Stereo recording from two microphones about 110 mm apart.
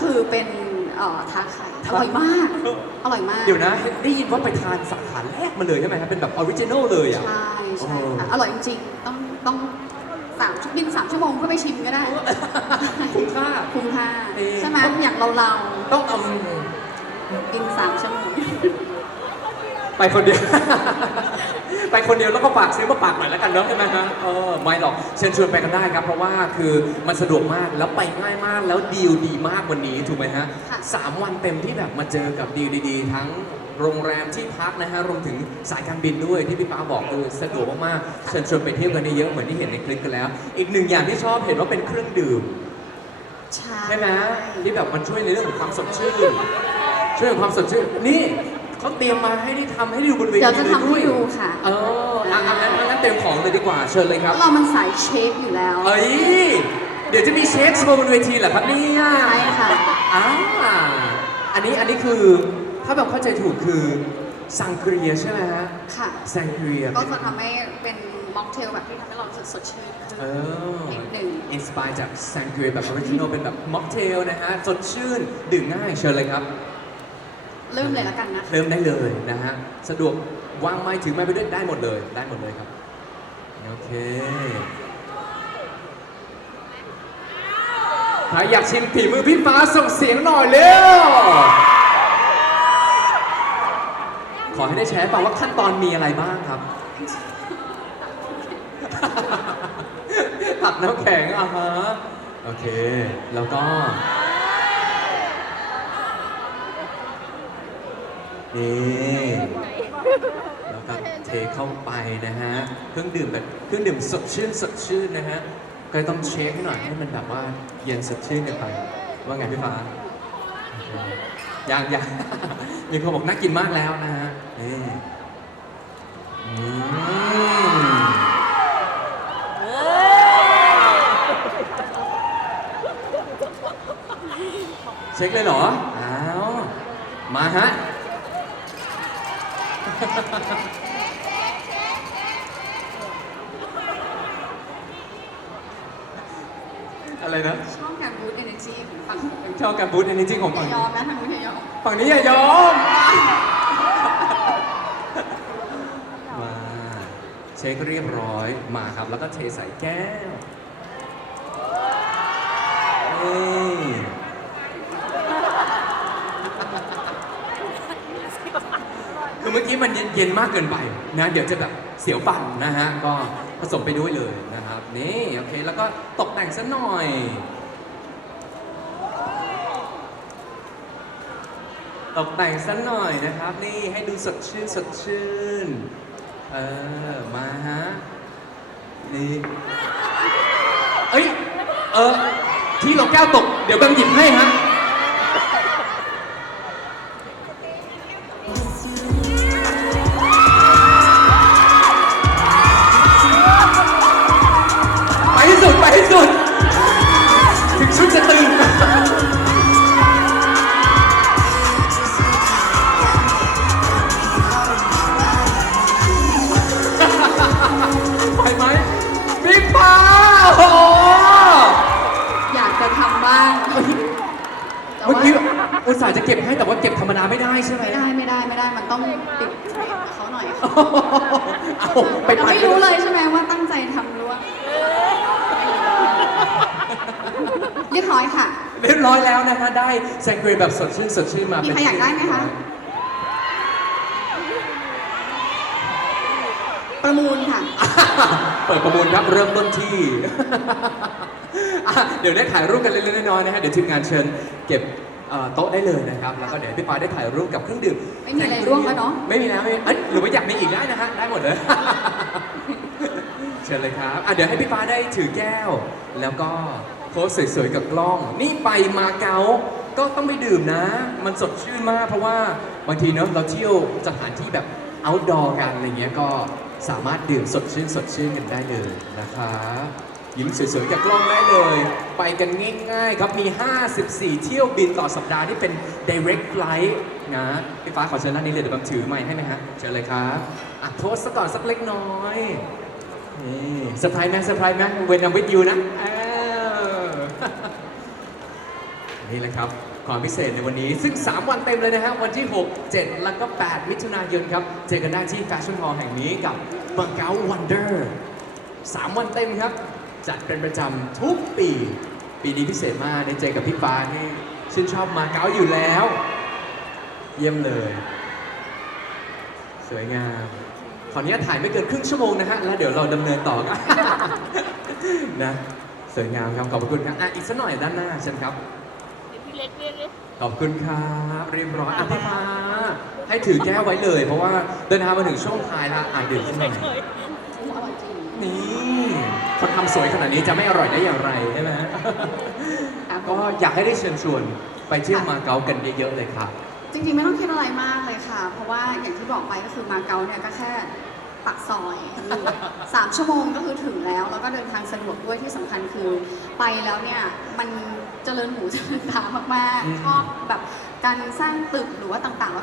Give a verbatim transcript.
คือเป็นทาไข่อร่อยมากอร่อยมากเดี๋ยวนะได้ยินว่าไปทานสาขาแรกมาเลยใช่ไหมครับเป็นแบบออริจินอลเลยอ่ะใช่ใช่ค่ะอร่อยจริงๆต้องต้องสามบินสามชั่วโมงเพื่อไปชิมก็ได้คุ้มค่าคุ้มค่าใช่ไหมอย่างเราเราต้องเอาบินสามชั่วโมงไปคนเดียวไปคนเดียวแล้วก็ฝากซื้อมาฝากหน่อยแล้วกันเนาะใช่ไหมฮะเออไม่หรอกเชิญชวนไปกันได้ครับเพราะว่าคือมันสะดวกมากแล้วไปง่ายมากแล้วดีลดีมากวันนี้ถูกไหมฮะสามวันเต็มที่แบบมาเจอกับดีลดีๆทั้งโรงแรมที่พักนะฮะรวมถึงสายการบินด้วยที่พี่ป้าบอกคือสะดวกมากๆเชิญชวนไปเที่ยวกันเยอะเหมือนที่เห็นในคลิปกันแล้วอีกหนึ่งอย่างที่ชอบเห็นว่าเป็นเครื่องดื่มใช่ไหมที่แบบมันช่วยในเรื่องของความสดชื่นช่วยในความสดชื่นนี่เขาเตรียมมาให้ได้ทำให้ดูบนเวทีเลยด้วยเดี๋ยวจะทำให้ดูค่ะเอออ่ะงั้นงั้นเตรียมของเลยดีกว่าเชิญเลยครับเรามันสายเชคอยู่แล้วเอ้ยเดี๋ยวจะมีเชคโชว์บนเวทีเหรอครับเนี่ยใช่ค่ะอ่าอันนี้อันนี้คือถ้าแบบเข้าใจถูกคือซังเกรียใช่ไหมฮะค่ะซังเกรียก็จะทำให้เป็นม็อกเทลแบบที่ทำให้เราสดชื่นเออนิดหนึ่งอินสไปร์จากซังเกรียแบบออริจินอลเป็นแบบม็อกเทลนะฮะสดชื่นดื่มง่ายเชิญเลยครับเริ่มเลยแล้วกันนะเริ่มได้เลยนะฮะสะดวกวางไม้ถือไม้ไปด้วยได้หมดเลยได้หมดเลยครับโอเคใครอยากชิมฝีมือพี่ฟ้าส่งเสียงหน่อยเร็วขอให้ได้แชร์เปล่าว่าขั้นตอนมีอะไรบ้างครับตัดน้ำแข็งอ่ะฮะโอเคแล้วก็นี่แล้วก็เทเข้าไปนะฮะเครื่องดื่มแบบเครื่องดื่มสดชื่นสดชื่นนะฮะก็ต้องเช็คหน่อยให้มันแบบว่าเย็นสดชื่นกันไปว่าไงพี่ฟ้ายังยังมีคนบอกน่ากินมากแล้วนะฮะนี่เช็คเลยเหรออ้าวมาฮะอะไรนะชอบการบูสต์ energy ของฝั่งชอบการบูสต์ energy ของฝั่งอย่ายอมนะทางนู้นอย่ายอมฝั่งนี้อย่ายอมมาเช็คเรียบร้อยมาครับแล้วก็เทใส่แก้วคือเมื่อกี้มันเย็นมากเกินไปนะเดี๋ยวจะแบบเสียวฟันนะฮะก็ผสมไปด้วยเลยนะครับนี่โอเคแล้วก็ตกแต่งซะหน่อยตกแต่งซะหน่อยนะครับนี่ให้ดูสดชื่นสดชื่นเออมาฮะ นี่เอ้ยเออที่เราแก้วตกเดี๋ยวแบงค์หยิบให้ฮะไปให้สุดไปให้สุดถึงชุดจะตึงไปไหมบิ๊กป้าโอ้อยากจะทำบ้างเมื่อกี้อุตส่าห์จะเก็บให้แต่ว่าเก็บธรรมดาไม่ได้ใช่ไหมไม่ได้ไม่ได้ไม่ได้มันต้องติดเทรนเขาหน่อยเอาไปปั่นไม่รู้เลยใช่ไหมว่าตั้งใจทำรู้เรียบร้อยค่ะเรียบร้อยแล้วนะคะได้แซงเกรแบบสดชื่นสดชื่นมามีใครอยากได้ไหมคะประมูลค่ะเปิดประมูลครับเริ่มต้นที่เดี๋ยวได้ถ่ายรูปกันเล็กๆน้อยๆนะฮะเดี๋ยวทีมงานเชิญเก็บโต๊ะได้เลยนะครับแล้วก็เดี๋ยวพี่ปาได้ถ่ายรูปกับเครื่องดื่มไม่มีอะไรร่วงแล้วเนาะไม่มีแล้วไม่มีหรือว่าอยากมีอีกได้นะฮะได้หมดเลยเชิญเลยครับเดี๋ยวให้พี่ปาได้ถือแก้วแล้วก็โพสสวยๆกับกล้องนี่ไปมาเก๊าก็ต้องไปดื่มนะมันสดชื่นมากเพราะว่าบางทีเนาะเราเที่ยวสถานที่แบบเอาท์ดอร์กันอะไรเงี้ยก็สามารถดื่มสดชื่นสดชื่นกันได้เลยนะคะยิ้มสวยๆกับกล้องได้เลยไปกันง่ายๆครับมีห้าสิบสี่เที่ยวบินต่อสัปดาห์ที่เป็น direct flight นะพี่ฟ้าขอเชิญด้านนี้เลยเดี๋ยวผมถือไมค์ให้ไหมฮะเชิญเลยครับอ่ะโพสสักก่อนสักเล็กน้อยนี่เซอร์ไพรส์ไหมเซอร์ไพรส์ไหม when I'm with you นะนี่แหละครับความพิเศษในวันนี้ซึ่งสามวันเต็มเลยนะฮะวันที่หก เจ็ดแล้วก็แปดมิถุนายนครับเจอกันได้ที่แฟชั่นฮอลล์แห่งนี้กับมาเก๊าวันเดอร์สามวันเต็มครับจัดเป็นประจำทุกปีปีนี้พิเศษมากได้เจอกับพี่ฟ้าที่ชื่นชอบมาเก๊าอยู่แล้วเยี่ยมเลยสวยงามขออนุญาตถ่ายไม่เกินครึ่งชั่วโมงนะฮะแล้วเดี๋ยวเราดำเนินต่อกันนะสวยงามครับขอบคุณครับอ่ะอีกสักหน่อยด้านหน้าเชิญครับขอบคุณครับเรียบร้อยอ่ะพี่ฟ้าให้ถือแก้วไว้เลยเพราะว่าเดินทางมาถึงช่วงท้ายแล้วอ่ะดื่มสักหน่อยนี่คนทำสวยขนาดนี้จะไม่อร่อยได้อย่างไรใช่ไหมก็อยากให้ได้เชิญชวนไปเที่ยวมาเก๊ากันเยอะๆเลยครับจริงๆไม่ต้องคิดอะไรมากเลยค่ะเพราะว่าอย่างที่บอกไปก็คือมาเก๊าเนี่ยก็แค่ปากซอยสามชั่วโมงก็คือถึงแล้วแล้วก็เดินทางสะดวกด้วยที่สำคัญคือไปแล้วเนี่ยมันเจริญหูเจริญตามากๆชอบแบบการสร้างตึกหรือว่าต่างๆ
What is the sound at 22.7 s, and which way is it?
A woman's voice, 25° left (ahead or behind).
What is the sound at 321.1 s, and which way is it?
A man's voice, 25° left (ahead or behind).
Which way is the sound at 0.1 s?
25° left (ahead or behind).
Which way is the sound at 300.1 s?
25° left (ahead or behind).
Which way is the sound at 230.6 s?
25° left (ahead or behind).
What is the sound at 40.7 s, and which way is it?
A man's voice, 25° left (ahead or behind).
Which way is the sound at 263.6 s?
25° left (ahead or behind).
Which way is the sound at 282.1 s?
25° left (ahead or behind).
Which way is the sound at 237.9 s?
25° left (ahead or behind).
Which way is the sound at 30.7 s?
20° left (ahead or behind).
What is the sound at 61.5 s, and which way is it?
A woman's voice, 30° left (ahead or behind).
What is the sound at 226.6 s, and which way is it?
A woman's voice, 25° left (ahead or behind).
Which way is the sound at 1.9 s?
20° left (ahead or behind).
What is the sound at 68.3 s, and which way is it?
A man's voice, 25° left (ahead or behind).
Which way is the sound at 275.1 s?
25° left (ahead or behind).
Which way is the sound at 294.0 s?
30° left (ahead or behind).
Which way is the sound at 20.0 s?
25° left (ahead or behind).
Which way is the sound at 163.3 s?
25° left (ahead or behind).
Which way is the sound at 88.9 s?
30° left (ahead or behind).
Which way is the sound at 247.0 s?
25° left (ahead or behind).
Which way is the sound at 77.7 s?
25° left (ahead or behind).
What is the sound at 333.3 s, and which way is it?
A man's voice, 30° left (ahead or behind).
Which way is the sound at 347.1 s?
25° left (ahead or behind).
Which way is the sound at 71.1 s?
25° left (ahead or behind).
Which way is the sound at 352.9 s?
25° left (ahead or behind).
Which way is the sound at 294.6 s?
25° left (ahead or behind).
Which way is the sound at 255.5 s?
30° left (ahead or behind).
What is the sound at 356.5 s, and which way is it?
A woman's voice, 25° left (ahead or behind).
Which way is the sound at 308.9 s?
25° left (ahead or behind).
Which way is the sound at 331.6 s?
25° left (ahead or behind).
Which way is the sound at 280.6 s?
25° left (ahead or behind).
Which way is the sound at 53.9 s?
25° left (ahead or behind).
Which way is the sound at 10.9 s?
25° left (ahead or behind).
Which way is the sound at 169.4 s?
25° left (ahead or behind).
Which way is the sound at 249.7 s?
30° left (ahead or behind).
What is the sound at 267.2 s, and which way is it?
A man's voice, 20° left (ahead or behind).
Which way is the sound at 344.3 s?
35° left (ahead or behind).